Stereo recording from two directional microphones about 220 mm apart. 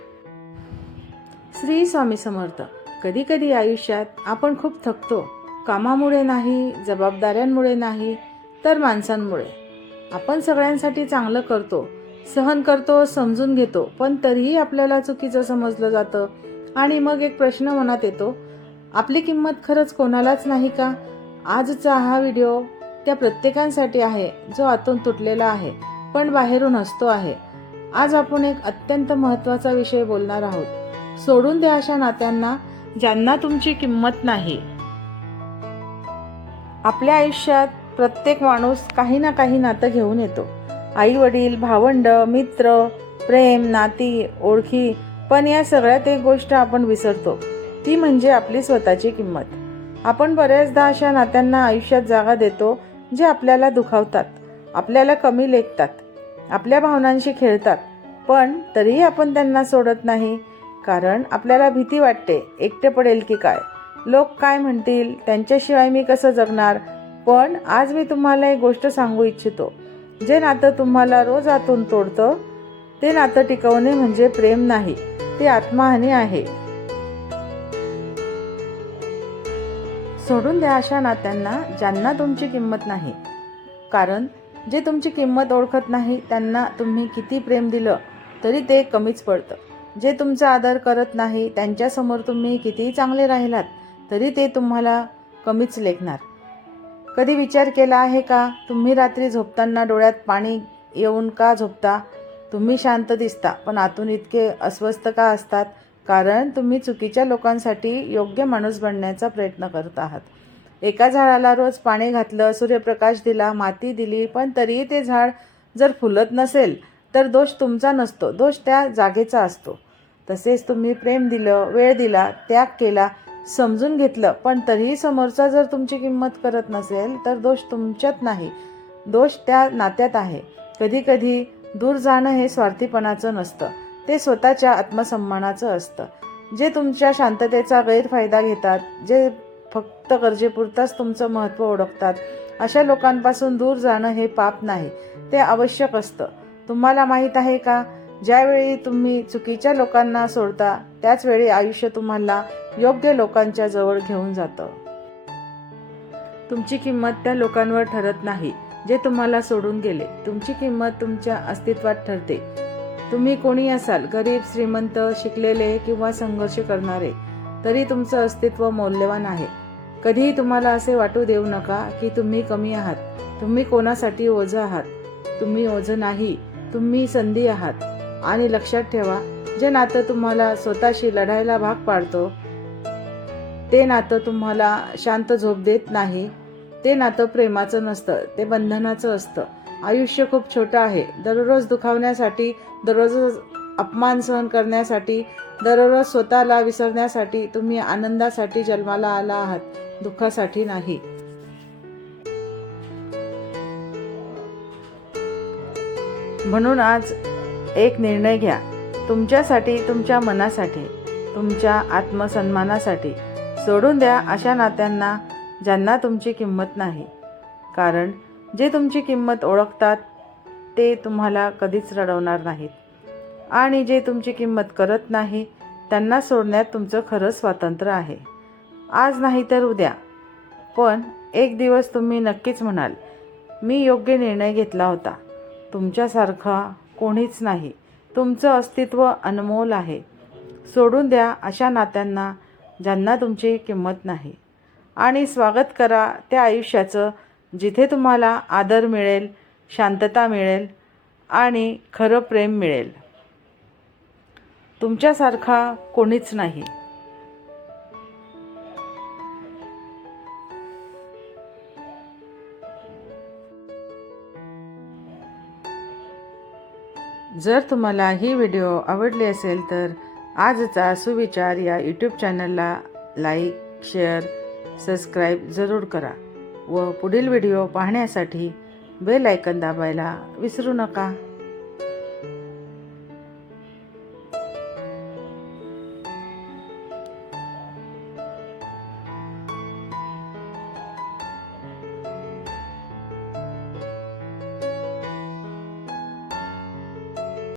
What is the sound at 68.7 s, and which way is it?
A woman's voice, 10° left (ahead or behind).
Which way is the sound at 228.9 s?
5° left (ahead or behind).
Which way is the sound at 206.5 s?
5° left (ahead or behind).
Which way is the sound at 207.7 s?
35° left (ahead or behind).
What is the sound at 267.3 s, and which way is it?
Speech, 15° left (ahead or behind).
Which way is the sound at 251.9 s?
Centre (ahead or behind).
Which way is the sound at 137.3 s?
10° left (ahead or behind).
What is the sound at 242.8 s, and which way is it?
A woman's voice, 5° left (ahead or behind).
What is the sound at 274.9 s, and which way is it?
Speech, 10° left (ahead or behind).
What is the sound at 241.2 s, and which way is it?
A woman's voice, 5° right (ahead or behind).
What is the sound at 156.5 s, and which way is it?
Speech, 10° left (ahead or behind).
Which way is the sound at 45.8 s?
10° left (ahead or behind).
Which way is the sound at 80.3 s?
10° left (ahead or behind).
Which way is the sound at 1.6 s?
10° left (ahead or behind).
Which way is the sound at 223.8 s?
10° left (ahead or behind).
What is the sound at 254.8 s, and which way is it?
Speech, 5° right (ahead or behind).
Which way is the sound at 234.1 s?
10° left (ahead or behind).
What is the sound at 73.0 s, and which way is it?
A woman's voice, 10° left (ahead or behind).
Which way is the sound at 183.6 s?
15° left (ahead or behind).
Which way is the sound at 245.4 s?
Centre (ahead or behind).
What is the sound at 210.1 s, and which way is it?
Speech, 5° left (ahead or behind).